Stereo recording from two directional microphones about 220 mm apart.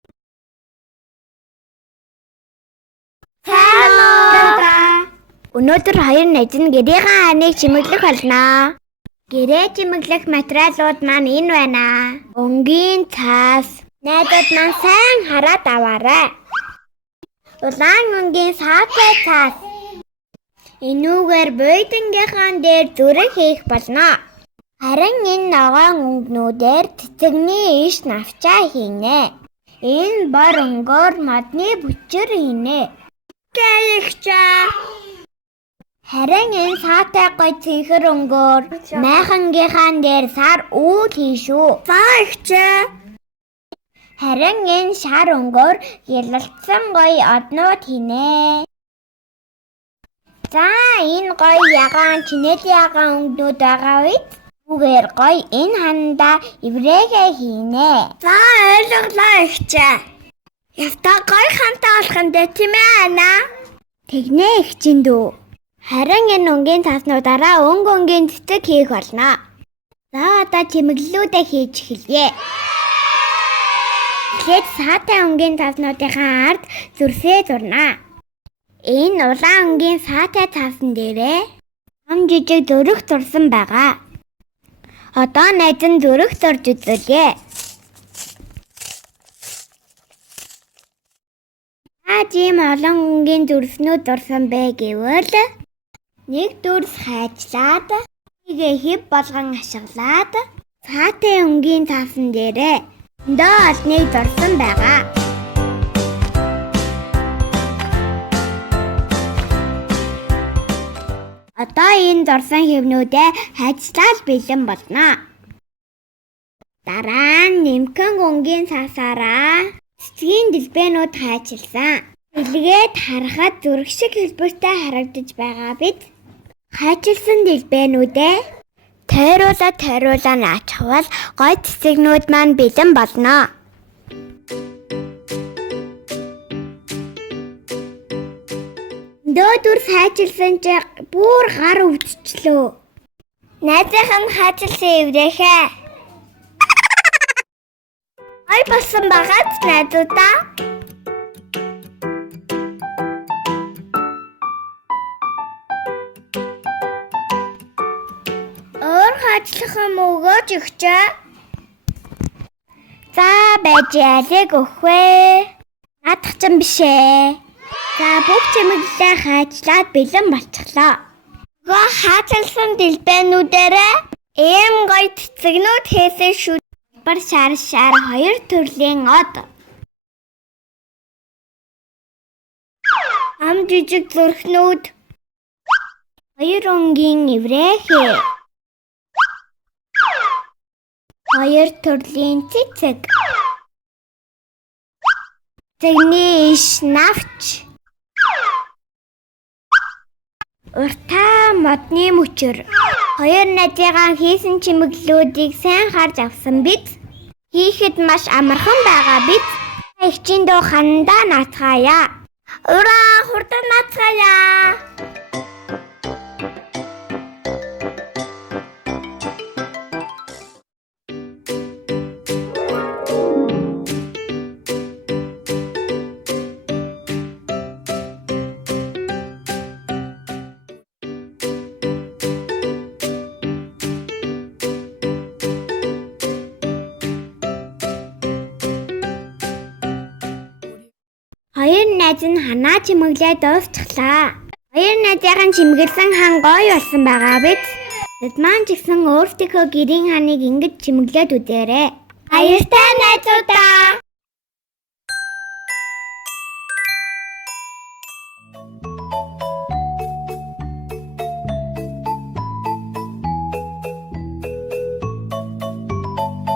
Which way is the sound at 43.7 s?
45° right (ahead or behind).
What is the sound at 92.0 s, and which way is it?
Speech, 40° right (ahead or behind).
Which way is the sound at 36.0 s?
45° right (ahead or behind).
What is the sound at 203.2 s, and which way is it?
A child's voice, 40° right (ahead or behind).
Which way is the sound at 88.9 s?
Centre (ahead or behind).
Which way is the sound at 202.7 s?
Centre (ahead or behind).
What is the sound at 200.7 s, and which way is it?
A child's voice, 40° right (ahead or behind).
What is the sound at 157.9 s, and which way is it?
Music, 45° left (ahead or behind).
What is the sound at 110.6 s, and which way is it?
Music, centre (ahead or behind).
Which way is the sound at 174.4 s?
35° right (ahead or behind).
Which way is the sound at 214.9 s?
Centre (ahead or behind).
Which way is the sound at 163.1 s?
40° right (ahead or behind).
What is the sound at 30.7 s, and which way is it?
A child's voice, 45° right (ahead or behind).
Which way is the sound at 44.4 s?
45° right (ahead or behind).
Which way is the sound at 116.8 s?
45° right (ahead or behind).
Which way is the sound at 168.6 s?
35° right (ahead or behind).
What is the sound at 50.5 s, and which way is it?
A woman's voice, 45° right (ahead or behind).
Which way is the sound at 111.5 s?
40° right (ahead or behind).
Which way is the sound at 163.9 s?
40° right (ahead or behind).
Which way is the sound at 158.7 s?
45° right (ahead or behind).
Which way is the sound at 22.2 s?
45° right (ahead or behind).